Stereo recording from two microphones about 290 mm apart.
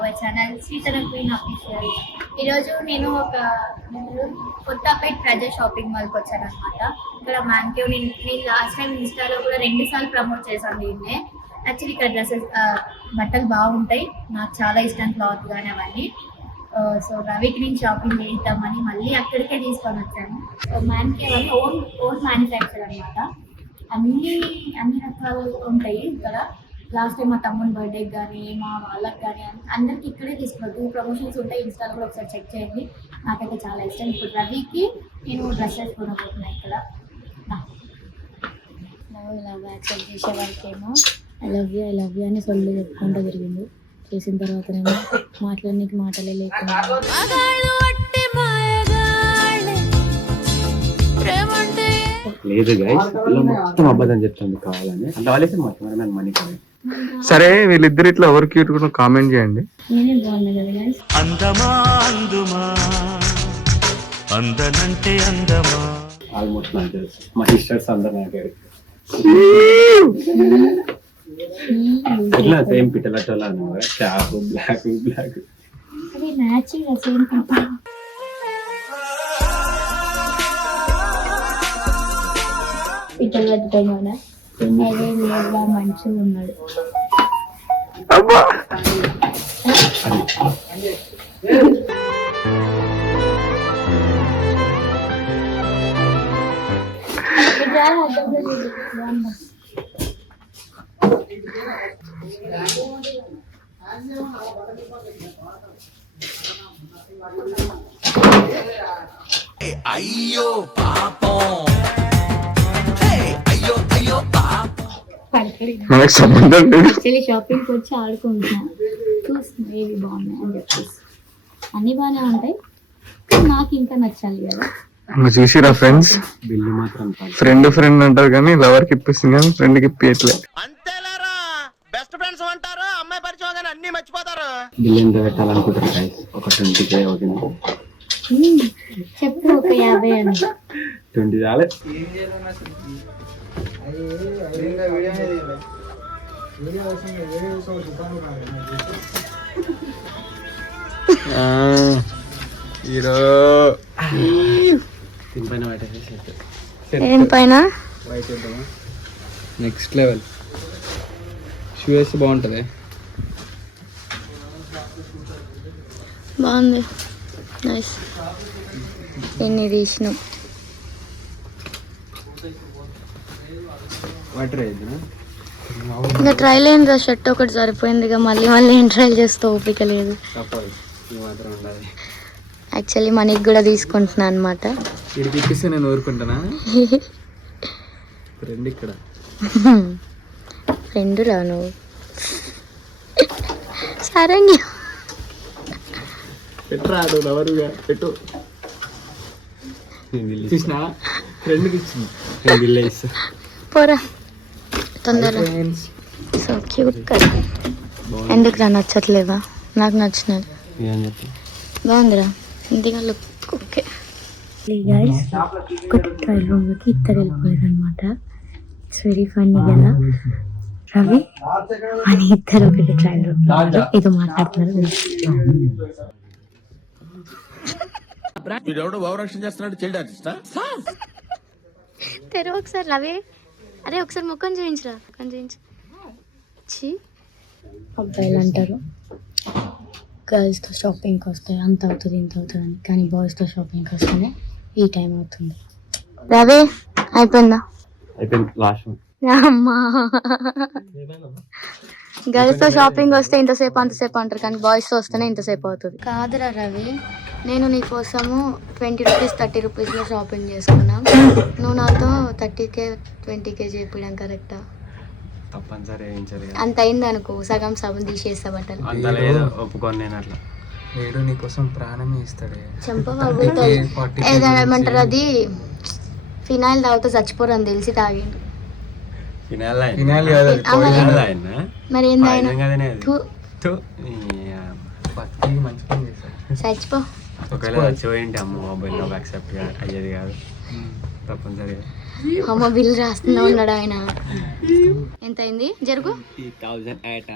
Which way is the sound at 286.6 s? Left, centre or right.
Centre.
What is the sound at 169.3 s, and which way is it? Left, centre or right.
Speech, centre.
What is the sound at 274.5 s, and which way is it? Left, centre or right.
A woman's voice, centre.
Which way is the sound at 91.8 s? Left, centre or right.
Centre.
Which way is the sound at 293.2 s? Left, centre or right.
Centre.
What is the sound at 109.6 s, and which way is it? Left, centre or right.
Speech, centre.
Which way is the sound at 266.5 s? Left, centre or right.
Centre.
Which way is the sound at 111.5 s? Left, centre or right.
Centre.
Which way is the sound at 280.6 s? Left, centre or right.
Centre.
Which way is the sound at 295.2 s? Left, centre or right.
Centre.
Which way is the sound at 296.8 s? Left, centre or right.
Left.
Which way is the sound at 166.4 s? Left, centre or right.
Left.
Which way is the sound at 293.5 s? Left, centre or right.
Centre.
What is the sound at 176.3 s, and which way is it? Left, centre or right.
Speech, centre.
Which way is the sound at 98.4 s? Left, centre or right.
Centre.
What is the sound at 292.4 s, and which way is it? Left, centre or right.
A woman's voice, centre.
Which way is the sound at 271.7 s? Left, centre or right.
Centre.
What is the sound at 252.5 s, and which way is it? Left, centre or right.
Speech, centre.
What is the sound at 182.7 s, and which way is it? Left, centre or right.
Speech, centre.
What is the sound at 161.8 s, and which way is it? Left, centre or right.
Speech, left.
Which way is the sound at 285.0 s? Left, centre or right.
Centre.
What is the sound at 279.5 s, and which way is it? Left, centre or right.
Speech, centre.